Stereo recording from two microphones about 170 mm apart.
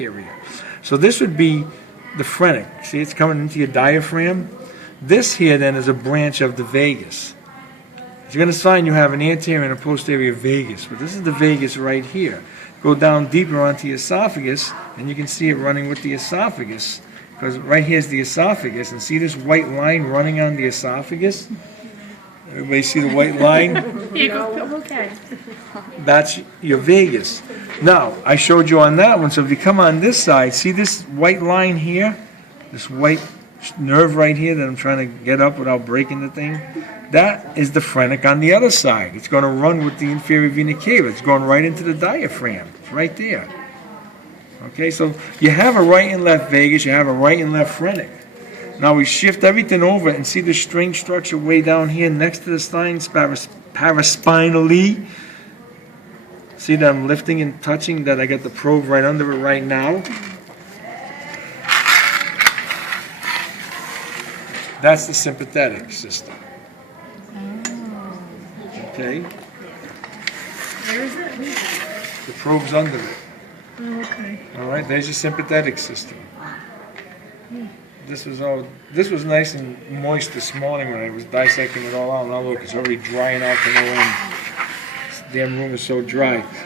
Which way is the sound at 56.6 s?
40° left (ahead or behind).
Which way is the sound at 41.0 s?
45° left (ahead or behind).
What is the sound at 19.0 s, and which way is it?
A man's voice, 75° left (ahead or behind).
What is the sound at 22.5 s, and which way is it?
A man's voice, 40° left (ahead or behind).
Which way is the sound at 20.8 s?
55° left (ahead or behind).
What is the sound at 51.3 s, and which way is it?
Speech, 40° left (ahead or behind).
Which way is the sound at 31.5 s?
40° left (ahead or behind).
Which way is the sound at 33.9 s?
40° left (ahead or behind).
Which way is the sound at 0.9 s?
45° left (ahead or behind).